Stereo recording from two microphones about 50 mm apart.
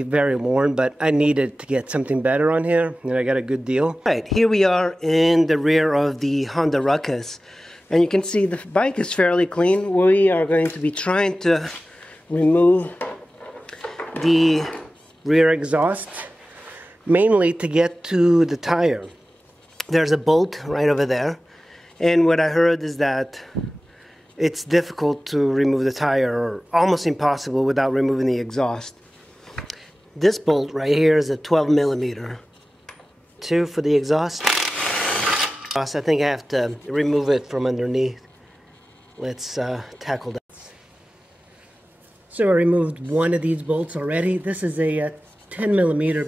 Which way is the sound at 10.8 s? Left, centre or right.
Left.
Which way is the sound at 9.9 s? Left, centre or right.
Left.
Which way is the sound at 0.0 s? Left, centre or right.
Right.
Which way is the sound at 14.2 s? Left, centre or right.
Centre.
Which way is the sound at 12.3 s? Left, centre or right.
Left.